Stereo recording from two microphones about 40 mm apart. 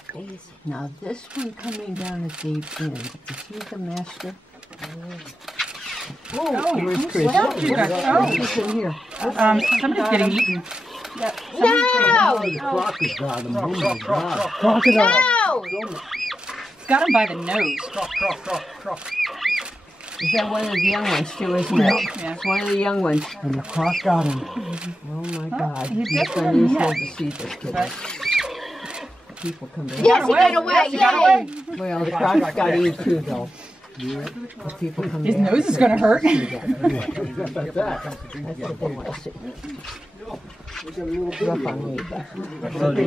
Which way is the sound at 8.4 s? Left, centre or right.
Centre.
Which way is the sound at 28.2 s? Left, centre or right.
Centre.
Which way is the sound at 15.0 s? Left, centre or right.
Left.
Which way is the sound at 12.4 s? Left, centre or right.
Centre.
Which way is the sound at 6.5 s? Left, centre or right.
Right.